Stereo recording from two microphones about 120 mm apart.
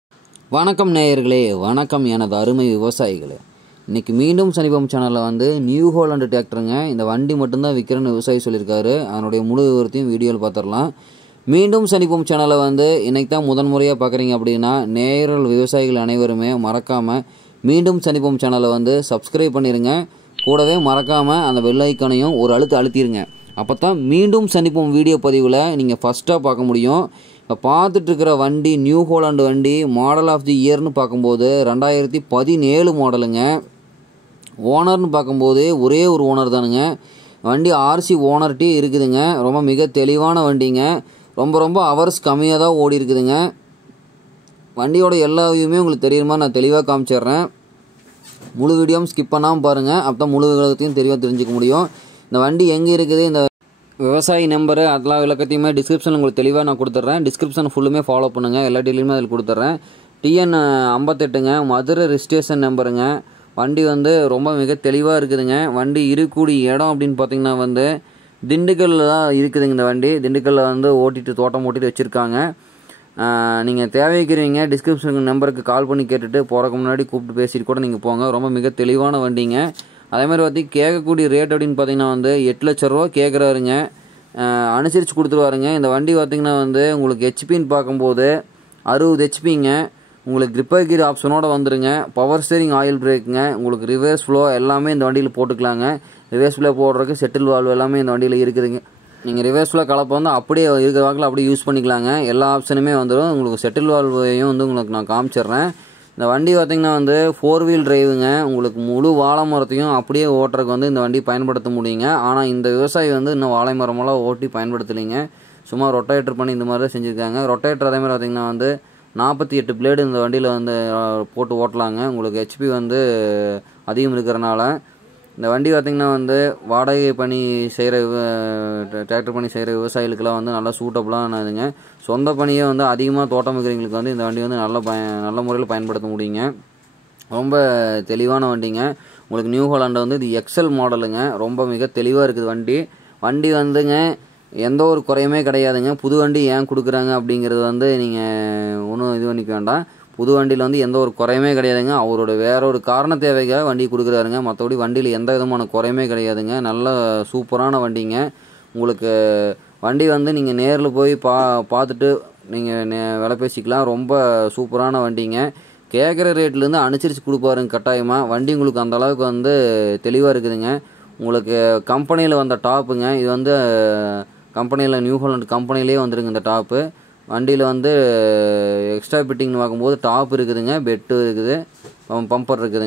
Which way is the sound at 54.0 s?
75° right (ahead or behind).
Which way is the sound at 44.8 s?
40° right (ahead or behind).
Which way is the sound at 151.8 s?
25° right (ahead or behind).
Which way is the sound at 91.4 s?
35° right (ahead or behind).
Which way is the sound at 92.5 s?
25° right (ahead or behind).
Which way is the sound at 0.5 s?
55° right (ahead or behind).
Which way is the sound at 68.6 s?
45° right (ahead or behind).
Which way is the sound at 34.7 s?
45° right (ahead or behind).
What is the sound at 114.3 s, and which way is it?
Speech, 25° right (ahead or behind).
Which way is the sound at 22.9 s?
75° right (ahead or behind).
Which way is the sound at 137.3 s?
25° right (ahead or behind).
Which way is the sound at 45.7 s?
35° right (ahead or behind).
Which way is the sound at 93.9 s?
40° right (ahead or behind).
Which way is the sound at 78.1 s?
40° right (ahead or behind).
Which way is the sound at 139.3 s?
10° right (ahead or behind).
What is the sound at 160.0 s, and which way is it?
Speech, 20° right (ahead or behind).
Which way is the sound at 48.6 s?
35° right (ahead or behind).